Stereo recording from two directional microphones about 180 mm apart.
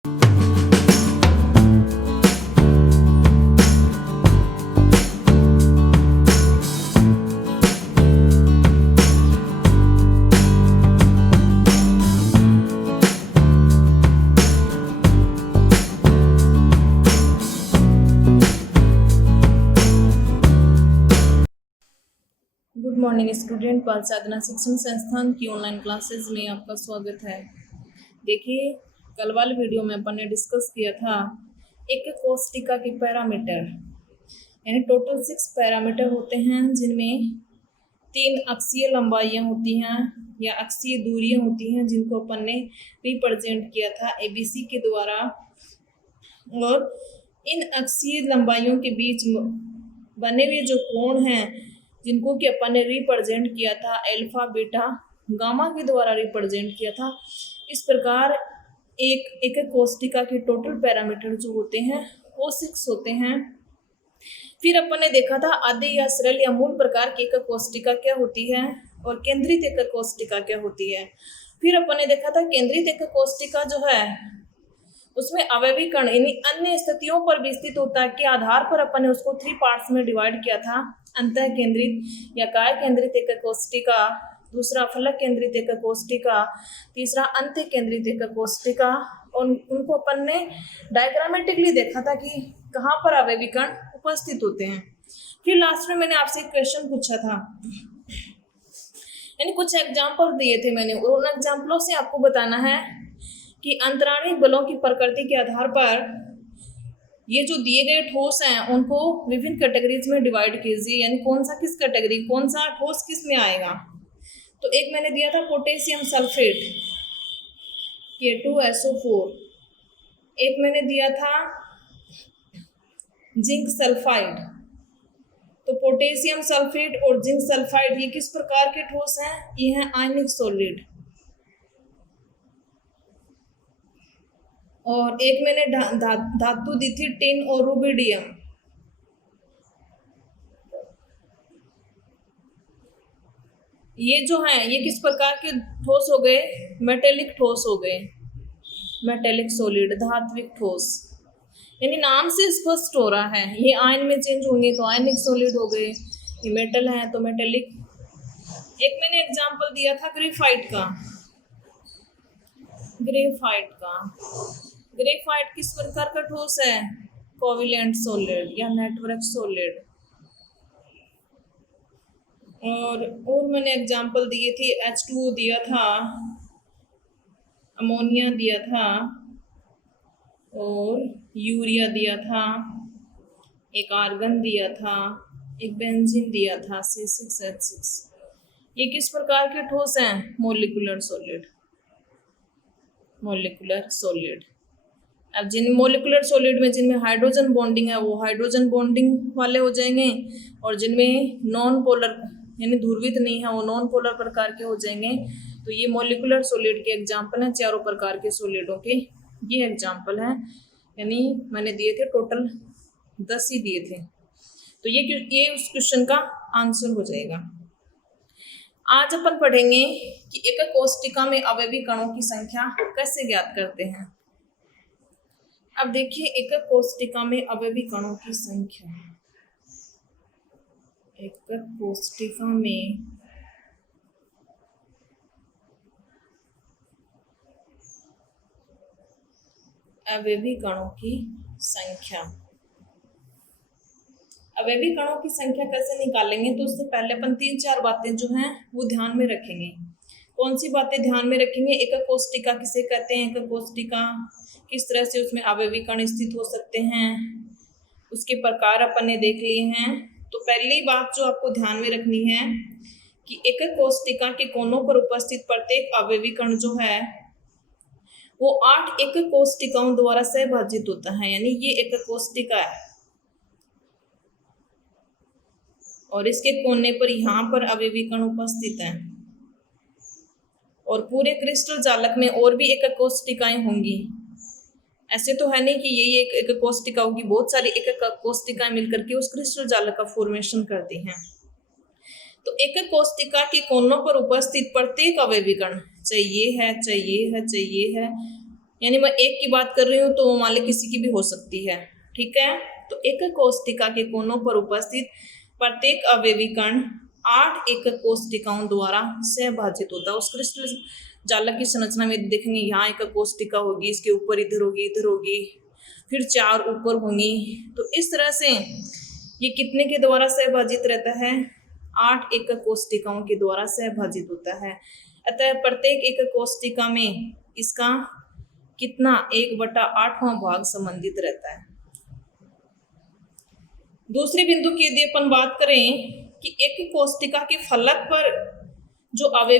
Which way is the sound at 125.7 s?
40° right (ahead or behind).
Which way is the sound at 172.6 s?
40° right (ahead or behind).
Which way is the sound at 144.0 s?
35° right (ahead or behind).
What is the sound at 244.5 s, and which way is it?
A woman's voice, 40° right (ahead or behind).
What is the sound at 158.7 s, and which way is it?
A woman's voice, 35° right (ahead or behind).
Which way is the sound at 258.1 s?
35° right (ahead or behind).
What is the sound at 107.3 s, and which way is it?
A woman's voice, 40° right (ahead or behind).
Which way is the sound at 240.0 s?
40° right (ahead or behind).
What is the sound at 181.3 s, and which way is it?
A man's voice, 40° right (ahead or behind).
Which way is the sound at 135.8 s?
40° right (ahead or behind).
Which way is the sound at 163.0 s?
35° right (ahead or behind).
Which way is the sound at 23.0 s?
25° right (ahead or behind).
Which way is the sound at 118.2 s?
40° right (ahead or behind).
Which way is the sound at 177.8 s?
40° right (ahead or behind).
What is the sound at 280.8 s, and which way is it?
A woman's voice, 40° right (ahead or behind).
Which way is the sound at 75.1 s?
30° right (ahead or behind).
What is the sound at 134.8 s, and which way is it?
Speech, 45° right (ahead or behind).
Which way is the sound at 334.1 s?
40° right (ahead or behind).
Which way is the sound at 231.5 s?
40° right (ahead or behind).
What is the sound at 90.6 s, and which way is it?
A woman's voice, 20° right (ahead or behind).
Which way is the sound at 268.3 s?
40° right (ahead or behind).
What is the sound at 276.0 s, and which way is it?
A woman's voice, 40° right (ahead or behind).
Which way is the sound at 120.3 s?
40° right (ahead or behind).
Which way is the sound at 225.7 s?
30° right (ahead or behind).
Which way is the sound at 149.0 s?
30° right (ahead or behind).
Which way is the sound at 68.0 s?
30° right (ahead or behind).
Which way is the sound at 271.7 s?
35° right (ahead or behind).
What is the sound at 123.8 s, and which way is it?
A woman's voice, 40° right (ahead or behind).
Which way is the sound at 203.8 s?
25° right (ahead or behind).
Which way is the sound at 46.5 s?
40° right (ahead or behind).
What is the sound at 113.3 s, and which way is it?
A woman's voice, 35° right (ahead or behind).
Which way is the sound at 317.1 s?
30° right (ahead or behind).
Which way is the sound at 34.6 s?
35° right (ahead or behind).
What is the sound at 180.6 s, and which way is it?
A woman's voice, 40° right (ahead or behind).